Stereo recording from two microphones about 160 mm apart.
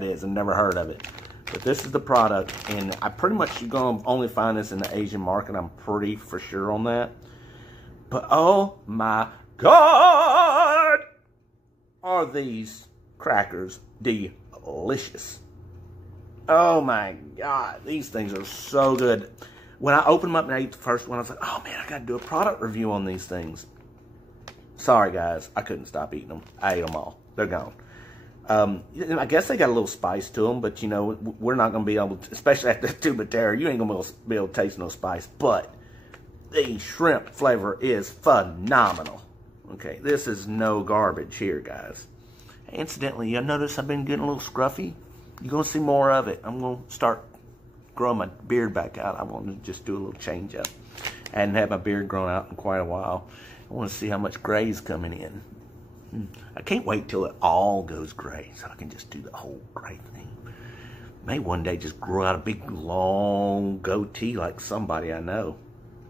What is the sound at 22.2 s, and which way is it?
Speech, 10° left (ahead or behind).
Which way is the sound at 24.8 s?
10° left (ahead or behind).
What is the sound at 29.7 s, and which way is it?
Speech, 5° right (ahead or behind).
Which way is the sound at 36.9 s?
15° left (ahead or behind).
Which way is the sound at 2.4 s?
5° right (ahead or behind).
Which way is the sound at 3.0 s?
25° left (ahead or behind).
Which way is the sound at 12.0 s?
30° left (ahead or behind).